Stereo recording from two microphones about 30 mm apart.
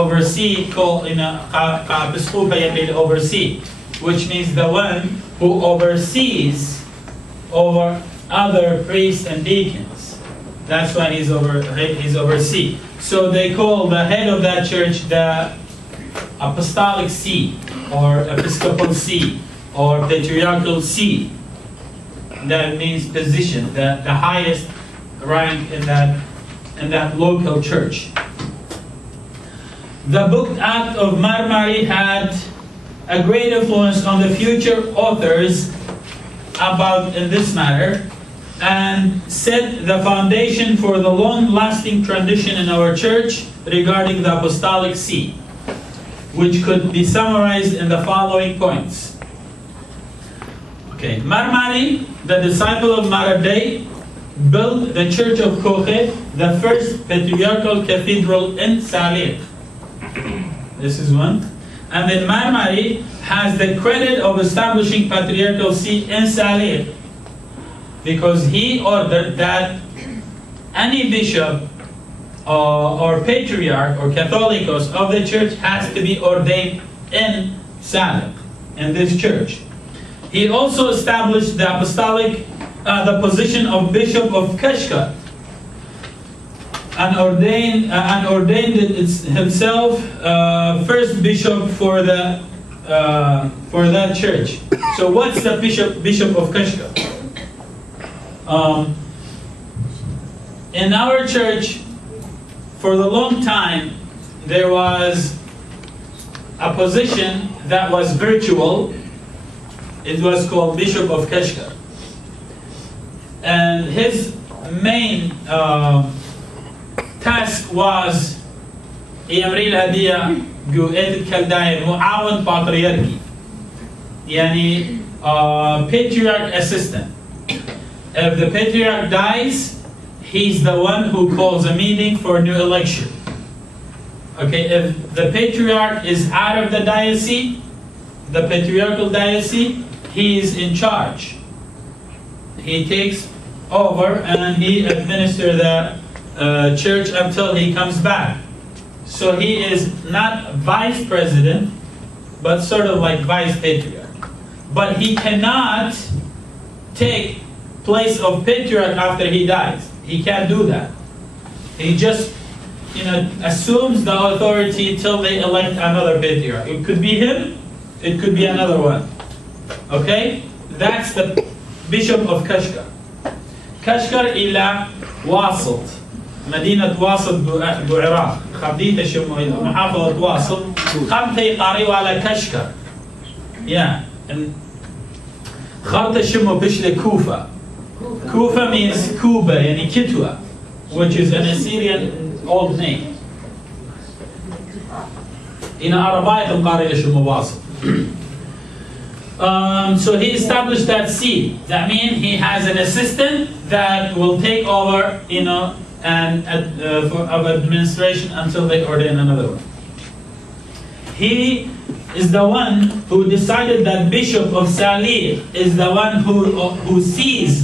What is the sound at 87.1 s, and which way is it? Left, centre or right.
Speech, centre.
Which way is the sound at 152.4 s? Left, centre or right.
Centre.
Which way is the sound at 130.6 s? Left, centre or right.
Centre.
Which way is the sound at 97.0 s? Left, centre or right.
Centre.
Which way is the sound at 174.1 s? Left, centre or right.
Centre.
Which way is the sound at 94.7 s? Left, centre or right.
Centre.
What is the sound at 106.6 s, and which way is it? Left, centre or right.
Speech, centre.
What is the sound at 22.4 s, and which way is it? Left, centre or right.
Speech, centre.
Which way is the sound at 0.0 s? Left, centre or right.
Centre.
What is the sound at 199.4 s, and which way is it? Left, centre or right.
Speech, centre.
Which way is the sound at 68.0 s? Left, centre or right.
Centre.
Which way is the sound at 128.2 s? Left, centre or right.
Centre.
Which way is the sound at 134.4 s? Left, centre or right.
Centre.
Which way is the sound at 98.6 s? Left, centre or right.
Centre.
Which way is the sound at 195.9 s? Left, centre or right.
Centre.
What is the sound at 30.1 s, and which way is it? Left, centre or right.
A man's voice, centre.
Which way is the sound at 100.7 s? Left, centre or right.
Centre.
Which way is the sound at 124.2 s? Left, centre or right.
Centre.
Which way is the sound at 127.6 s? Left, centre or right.
Centre.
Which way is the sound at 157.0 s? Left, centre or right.
Centre.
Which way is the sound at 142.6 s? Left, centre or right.
Centre.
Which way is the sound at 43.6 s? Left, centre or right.
Centre.